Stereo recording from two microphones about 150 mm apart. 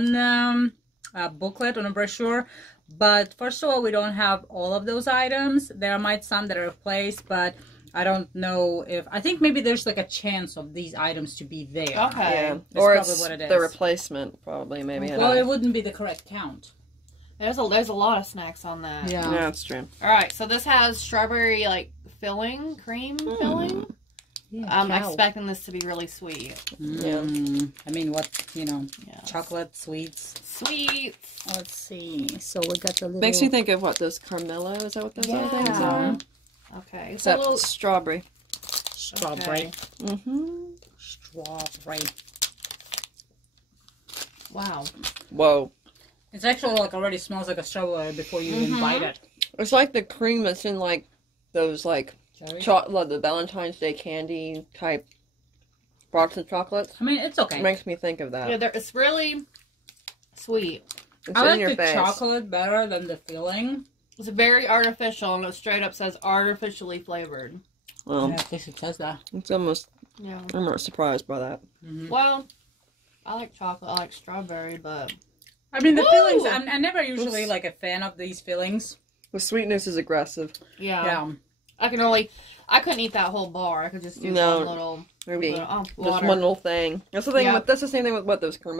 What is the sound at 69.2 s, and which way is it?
Speech, 45° right (ahead or behind).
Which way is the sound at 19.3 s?
10° right (ahead or behind).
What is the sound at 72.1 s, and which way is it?
A woman's voice, 45° left (ahead or behind).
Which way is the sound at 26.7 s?
20° left (ahead or behind).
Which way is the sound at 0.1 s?
15° left (ahead or behind).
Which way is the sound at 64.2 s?
50° left (ahead or behind).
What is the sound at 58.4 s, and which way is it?
Speech, 50° left (ahead or behind).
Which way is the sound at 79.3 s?
15° right (ahead or behind).